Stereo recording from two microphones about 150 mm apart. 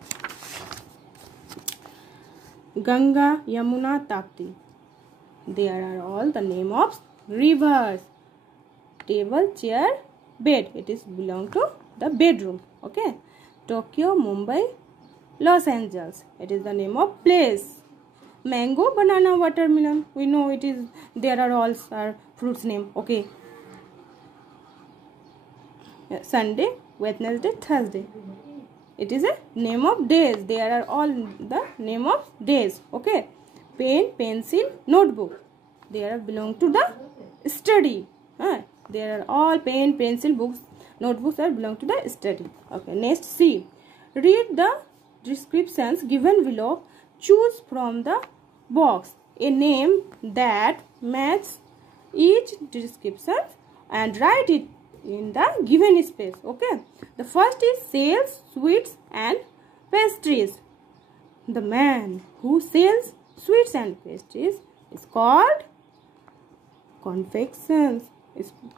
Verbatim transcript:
Ganga, Yamuna, Tapti. There are all the name of rivers. Table, chair, bed. It is belong to the bedroom. Okay. Tokyo, Mumbai, Los Angeles. It is the name of place. Mango, banana, watermelon. We know it is. There are all our fruits name. Okay. Sunday, Wednesday, Thursday. It is a name of days. There are all the name of days. Okay. Pen, pencil, notebook. They are belong to the study. Huh? There are all pen, pencil, books, notebooks are belong to the study. Okay. Next, C. Read the descriptions given below. Choose from the box a name that matches each description and write it in the given space. Okay. The first is sales, sweets and pastries. The man who sells sweets and pastries is called confections. Is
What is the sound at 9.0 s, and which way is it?
A woman's voice, 10° right (ahead or behind).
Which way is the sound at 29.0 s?
15° right (ahead or behind).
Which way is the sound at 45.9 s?
10° right (ahead or behind).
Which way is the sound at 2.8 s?
5° right (ahead or behind).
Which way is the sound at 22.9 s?
15° right (ahead or behind).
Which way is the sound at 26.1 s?
10° right (ahead or behind).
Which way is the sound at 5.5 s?
15° right (ahead or behind).